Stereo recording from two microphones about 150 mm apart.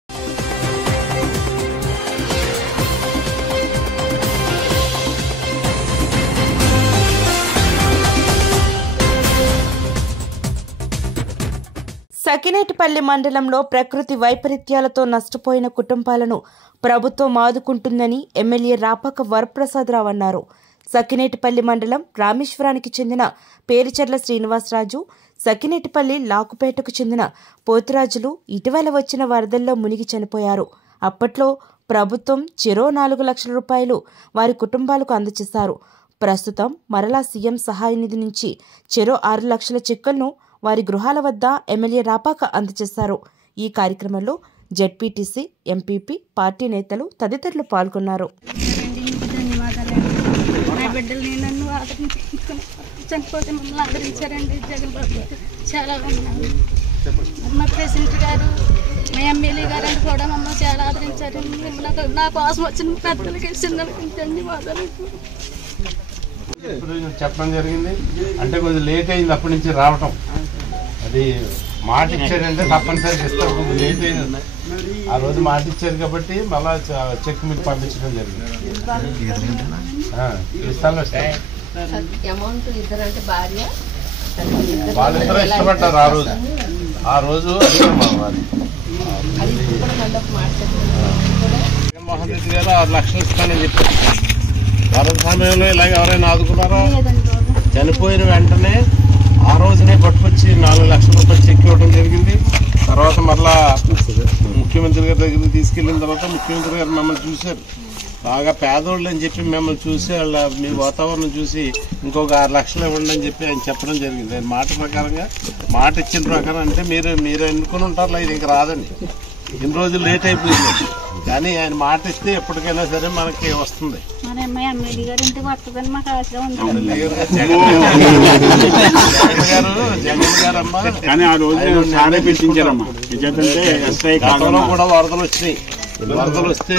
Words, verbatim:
సకినేటిపల్లి మండలంలో ప్రకృతి వైపరీత్యాలతో నష్టపోయిన కుటుంబాలను ప్రభుత్వం ఆదుకుంటుందని ఎమ్మెల్యే రాపాక వరప్రసాదరావు అన్నారు. సకినేటిపల్లి మండలం రామేశ్వరానికి చెందిన పేరుచర్ల శ్రీనివాసరాజు, సకినేటిపల్లి లాకుపేటకు చెందిన పోతురాజులు ఇటీవల వచ్చిన వరదల్లో మునిగి చనిపోయారు. అప్పట్లో ప్రభుత్వం చెరో నాలుగు లక్షల రూపాయలు వారి కుటుంబాలకు అందజేశారు. ప్రస్తుతం మరలా సీఎం సహాయ నిధి నుంచి చెరో ఆరు లక్షల చెక్కులను వారి గృహాల వద్ద ఎమ్మెల్యే రాపాక అందజేశారు. ఈ కార్యక్రమంలో జెడ్పీటీసీ, ఎంపీపీ, పార్టీ నేతలు తదితరులు పాల్గొన్నారు. చనిపోతే మమ్మల్ని ఆదరించారండి జగన్బాబు గారు. చాలా మా ప్రెసిడెంట్ గారు, మా ఎమ్మెల్యే గారు అని కూడా మమ్మల్ని చాలా ఆదరించారు. నాకు నా కోసం వచ్చిన పెద్దలకి చిన్నలకి మాట్లాడుతూ చెప్పడం జరిగింది. అంటే కొంచెం లేట్ అయింది అప్పటి నుంచి రావటం. అది మాట ఇచ్చారంటే తప్పనిసరిగా ఇస్తారు. కొంచెం లేట్ అయింది. ఆ రోజు మాట ఇచ్చారు కాబట్టి మళ్ళా చెక్ మీకు పంపించడం జరిగింది. వాళ్ళిద్దరూ ఇష్టపడ్డారు ఆ రోజు. ఆ రోజు జగన్మోహన్ రెడ్డి గారు ఆరు లక్షలు ఇస్తానని చెప్పారు. వరద సమయంలో ఇలాగ ఎవరైనా ఆదుకున్నారా? చనిపోయిన వెంటనే ఆ రోజునే పట్టుకొచ్చి నాలుగు లక్షల రూపాయలు చెక్ ఇవ్వడం జరిగింది. తర్వాత మరలా ముఖ్యమంత్రి గారి దగ్గరికి తీసుకెళ్లిన తర్వాత ముఖ్యమంత్రి గారు మమ్మల్ని చూశారు. బాగా పేదోళ్ళు అని చెప్పి మిమ్మల్ని చూసి వాళ్ళ మీ వాతావరణం చూసి ఇంకొక ఆరు లక్షలు ఇవ్వండి అని చెప్పి ఆయన చెప్పడం జరిగింది. ఆయన మాట ప్రకారంగా మాట ఇచ్చిన ప్రకారం అంటే మీరు మీరు ఎన్నుకుని ఉంటారు ఇది ఇంకా రాదండి. ఇన్ని రోజులు లేట్ అయిపోయింది కానీ ఆయన మాట ఇస్తే ఎప్పటికైనా సరే మనకి వస్తుంది. గతంలో కూడా వరదలు వచ్చినాయి. వరదలు వస్తే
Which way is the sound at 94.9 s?
25° left (ahead or behind).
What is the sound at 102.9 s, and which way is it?
Speech, 15° left (ahead or behind).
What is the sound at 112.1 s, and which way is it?
Speech, 15° left (ahead or behind).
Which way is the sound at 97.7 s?
15° left (ahead or behind).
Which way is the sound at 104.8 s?
15° left (ahead or behind).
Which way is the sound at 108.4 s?
15° left (ahead or behind).